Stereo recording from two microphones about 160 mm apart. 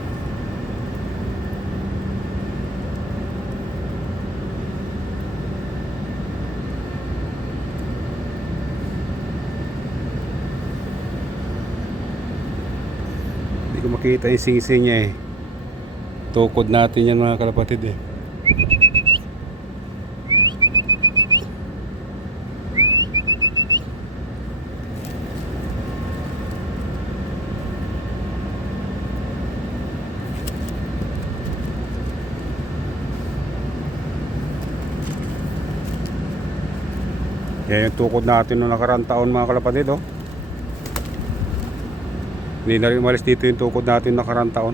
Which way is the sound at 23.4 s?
25° right (ahead or behind).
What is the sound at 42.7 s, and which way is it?
Speech, 15° right (ahead or behind).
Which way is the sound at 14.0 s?
15° right (ahead or behind).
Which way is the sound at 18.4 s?
35° right (ahead or behind).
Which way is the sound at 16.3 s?
30° right (ahead or behind).